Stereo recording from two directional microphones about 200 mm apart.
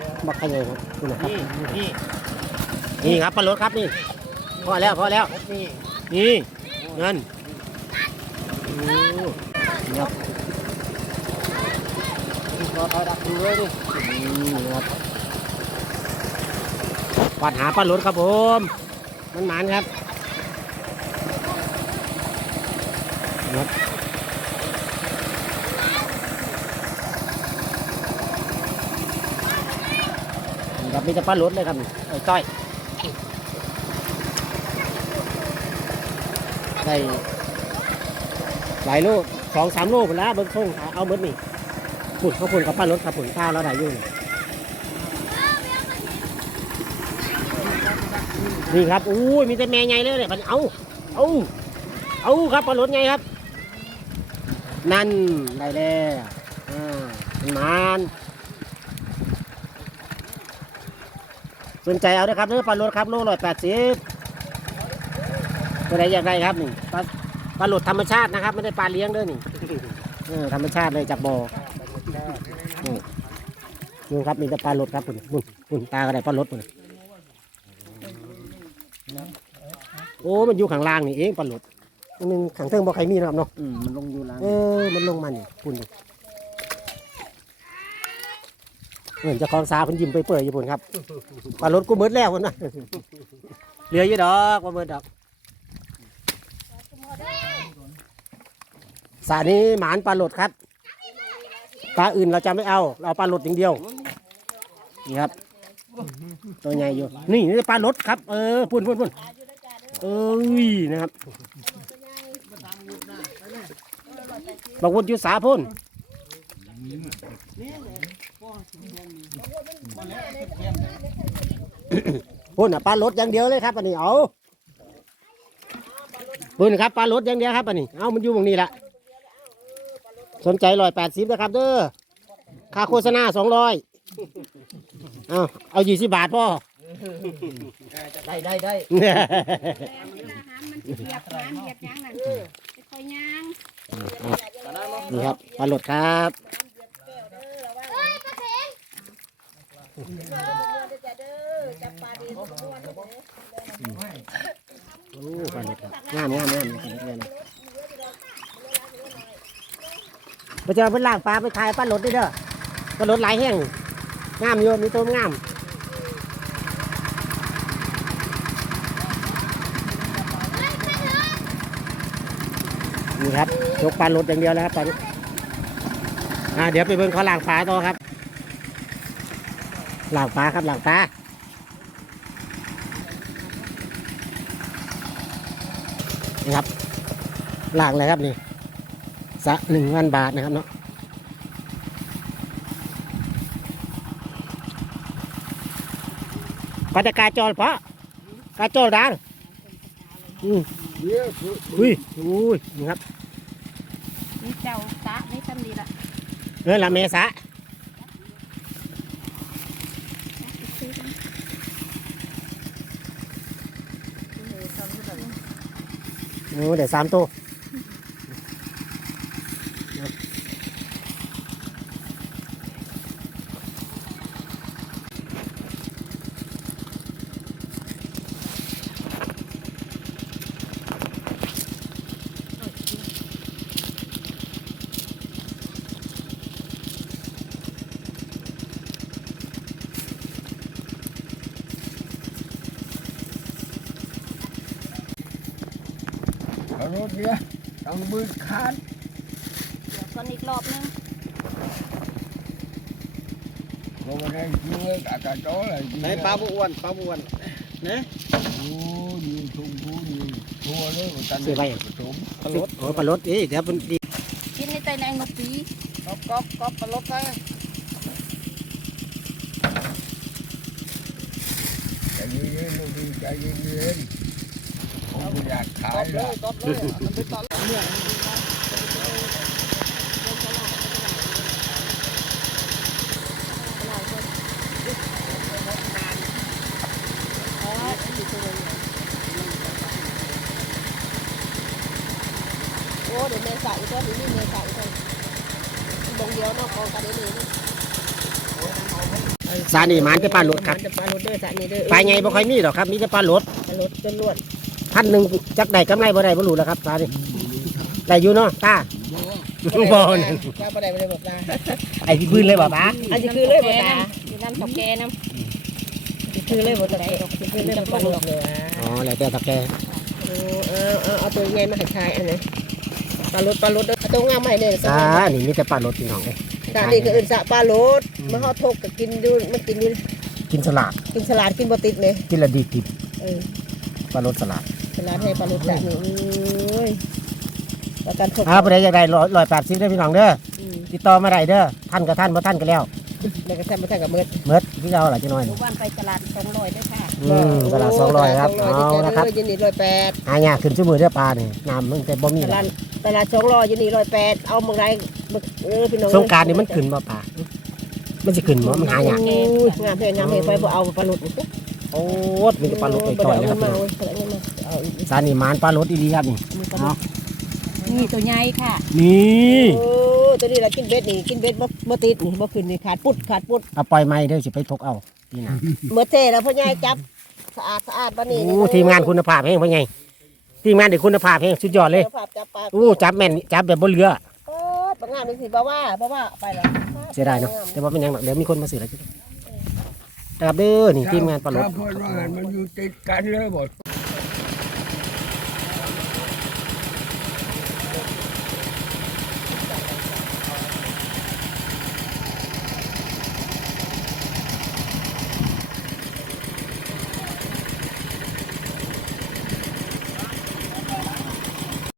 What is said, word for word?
บักขยายครับนี่นี่นี่ครับปลาลดครับนี่พอแล้วพอแล้วนี่นี่เงินครับเราเอาดักดูเลยดิครับปัดหาปลาลดครับผมมันหมานครับครับครับมีแต่ปลาลดเลยครับไอ้ต้อยได้หลายลูกสองสามลูกแล้วเบิ้งส่งเอาเบิ้งนี่ฝุ่นเขาฝุ่นกับปลาลดกับฝุ่นข้าวแล้วได้ยุ่งนี่ครับอู้ยมีแต่แม่ใหญ่เลยเนี่ยมันเอาเอาเอาครับปลาลดไงครับนั่นได้แล้วอ่ามันสนใจเอาด้วยครับเนื้อปลาลดครับโลร้อยแปดสิบตัวไหนอยากได้ครับนี่ปลาปลาลดธรรมชาตินะครับไม่ได้ปลาเลี้ยงด้วยนี่ธรรมชาติเลยจากบ่อนี่ครับมีแต่ปลาลดครับคุณคุณคุณตาก็ได้ปลาลดคุณโอ้มันอยู่ข้างล่างนี่เองปลาลดหนึ่งขังเทิงบ่ใครมีนะครับเนาะมันลงอยู่ล่างเออมันลงมันคุณเหมือนจะคลองซาคุณยิ้มไปเปื่อยอยู่คุณครับปลาลดกูมืดแล้วคุณนะเหลือเยอะดอกว่ามืดดอกสานี้หมานปลาลดครับปลาอื่นเราจะไม่เอาเราปลาลดอย่างเดียวนี่ครับตัวใหญ่อยู่นี่นี่ปลาลดครับเออพุ่นพุ่นพุ่นเอ้ยนะครับบอกว่าอยู่สาพุ่นพุ่นอ่ะปลาลดอย่างเดียวเลยครับอันนี้เอาพุ่นครับปลาลดอย่างเดียวครับอันนี้เอามันอยู่ตรงนี้ละสนใจร้อยแปดสิบนะครับเด้อค่าโฆษณาสองร้อยเอาเอายี่สิบบาทพ่อได้ได้ได้นี่ครับปลาลดครับโอ้ปลาลดครับงามงามงามไปเจอเพื่อนล่างปลาไปขายปลาลดด้วยเด้อปลาลดหลายแห้งงามโยมมีตัวงามนี่ครับยกปลาลดอย่างเดียวแล้วครับตอนนี้อ่าเดี๋ยวไปเบิ่งเขาล่างปลาต่อครับล่างปลาครับล่างปลานี่ครับล่างเลยครับนี่สะหนึ่งพันบาทนะครับเนาะก็จะกาจอลเพาะกาจอลด้านอืมอุ้ยอุ้ยนี่ครับนี่เจ้าสะนี่ทำดีละเออละเมษา โอ้เดี๋ยวสามตัวรถเนี่ยต้องมือขาดเดี๋ยวก่อนอีกรอบนึงลงมาได้ช่วยอากาศร้อนเลยไหนปลาบุอ้วนปลาบุอ้วนเนี่ยโอ้ยทุ่งทุ่งทัวเลยกันเลยผสมปลารสโอ้ปลารสเอ๊ะเดี๋ยวเป็นดีกินในใจในงบปีก๊อบก๊อบก๊อบปลารสได้ใจเย็นๆลูกพี่ใจเย็นผมอยากขายเลยตบเลยมันไปตบเลยโอ้เดี๋ยวเมษาอีกแล้วหรือนี่เมษาอีกแล้วดงเดียวเนาะกองกันได้เลยสานี่มันจะปลาหลุดครับปลาไงบ่ค่อยมีหรอกครับมีแต่ปลาหลุดปลาหลุดจนล้วนพันหนึ่งจักได้กำไรบ่ได้บ่รู้แล้วครับตาดิได้อยู่เนาะตาบ่นั่นตาบ่ได้บ่ได้บอกตาไอ้ที่คืนเลยบ่ตาไอ้ที่คืนเลยบ่ตาอยู่นั่นตะแกน้ำที่คืนเลยบ่ได้ดอกที่คืนเลยต้องดอกเลยอ๋อแล้วแต่ตะแกเออเอาเอาตัวใหญ่มาให้ชายอันนี้ปลาลดปลาลดตัวงามใหม่เลยตานี่มีแต่ปลาลดพี่น้องเอ้ยตานี่ก็อื่นสะปลาลดมาห่อทกก็กินดูมันกินดูกินสลัดกินสลัดกินบ่ติดเลยกินละดีติดเออปลาลดสลัดสลัดให้ปลาลดแบบนี้โอ้ยประกันทกอ่าบ่ได้อยากได้ร้อยแปดสิบได้พี่น้องเด้อติดต่อมาได้เด้อท่านกับท่านบ่ท่านก็แล้วได้กับท่านบ่ท่านกับเมิดเมิดที่เราล่ะจังน้อยวันไปตลาดสองร้อยด้วยค่ะอืมตลาดสองร้อยครับเอานะครับยินดีร้อยแปดหายากขึ้นชั่วโมงเด้อปลานี่น้ำมันแต่บ่มีตลาดตลาดสองร้อยยินดีร้อยแปดเอาเมื่อไรเออพี่น้องสงกรานต์นี่มันขึ้นบ่ปลามันสิขึ้นบ่มันหายากงามเพิ่นงามเพิ่นไปบ่เอาปลาลดโอ้มีแต่ปลาลดต่อยๆนะครับสานี่มานปลาลดดีๆครับนี่เนาะนี่ตัวใหญ่ค่ะนี่โอ้ตัวนี้เรากินเบ็ดนี่กินเบ็ดบ่บ่ติดนี่บ่ขึ้นนี่ขาดปุดขาดปุดเอาปล่อยไม้เด้อสิไปทกเอานี่นะเมื่อเท่แล้วพ่อใหญ่จับสะอาดสะอาดบ้านนี้โอ้ทีมงานคุณภาพแห่งพ่อใหญ่ทีมงานเด็กคุณภาพแห่งสุดยอดเลยโอ้จับแม่นจับแบบบ่เหลือโอ้บางงานนี่สิบ่ว่าบ่ว่าไปแล้วเสียดายเนาะแต่ว่าเป็นยังเดี๋ยวมีคนมาซื้อแล้วครับเด้อนี่ทีมงานปลาลดมันอยู่ติดกันเลยหมด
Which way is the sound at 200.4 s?
30° left (ahead or behind).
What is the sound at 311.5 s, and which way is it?
Speech, 15° left (ahead or behind).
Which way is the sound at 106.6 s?
5° left (ahead or behind).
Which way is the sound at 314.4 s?
25° right (ahead or behind).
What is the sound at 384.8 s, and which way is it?
Speech, 25° left (ahead or behind).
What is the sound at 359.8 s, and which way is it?
Speech, 35° left (ahead or behind).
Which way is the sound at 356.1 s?
5° left (ahead or behind).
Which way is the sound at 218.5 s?
45° left (ahead or behind).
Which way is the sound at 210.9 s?
60° left (ahead or behind).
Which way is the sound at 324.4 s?
45° left (ahead or behind).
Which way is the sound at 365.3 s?
Centre (ahead or behind).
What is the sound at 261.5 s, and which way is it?
Speech, 15° left (ahead or behind).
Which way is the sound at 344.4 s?
5° left (ahead or behind).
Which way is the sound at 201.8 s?
10° left (ahead or behind).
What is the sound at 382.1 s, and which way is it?
Speech, 25° left (ahead or behind).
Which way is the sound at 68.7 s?
Centre (ahead or behind).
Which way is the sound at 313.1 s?
45° left (ahead or behind).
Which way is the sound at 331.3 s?
45° left (ahead or behind).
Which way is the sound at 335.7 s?
35° left (ahead or behind).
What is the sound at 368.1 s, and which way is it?
Speech, 15° right (ahead or behind).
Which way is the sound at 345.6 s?
40° right (ahead or behind).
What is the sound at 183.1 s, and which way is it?
Vehicle, 60° right (ahead or behind).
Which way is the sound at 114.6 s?
10° left (ahead or behind).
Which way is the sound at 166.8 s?
5° right (ahead or behind).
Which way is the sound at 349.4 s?
50° left (ahead or behind).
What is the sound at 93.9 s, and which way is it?
Speech, centre (ahead or behind).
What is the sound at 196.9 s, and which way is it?
Speech, 10° left (ahead or behind).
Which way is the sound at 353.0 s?
40° left (ahead or behind).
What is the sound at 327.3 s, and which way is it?
Speech, 40° left (ahead or behind).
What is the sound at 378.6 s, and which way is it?
Speech, centre (ahead or behind).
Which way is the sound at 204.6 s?
10° left (ahead or behind).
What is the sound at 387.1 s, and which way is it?
Speech, centre (ahead or behind).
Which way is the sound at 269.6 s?
60° left (ahead or behind).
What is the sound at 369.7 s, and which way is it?
Speech, 35° left (ahead or behind).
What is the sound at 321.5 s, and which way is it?
Speech, 55° left (ahead or behind).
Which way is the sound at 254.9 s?
45° left (ahead or behind).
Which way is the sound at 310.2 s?
50° left (ahead or behind).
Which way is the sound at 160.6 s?
5° right (ahead or behind).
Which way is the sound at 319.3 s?
25° left (ahead or behind).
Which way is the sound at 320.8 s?
40° left (ahead or behind).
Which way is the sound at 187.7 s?
15° left (ahead or behind).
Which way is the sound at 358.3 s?
Centre (ahead or behind).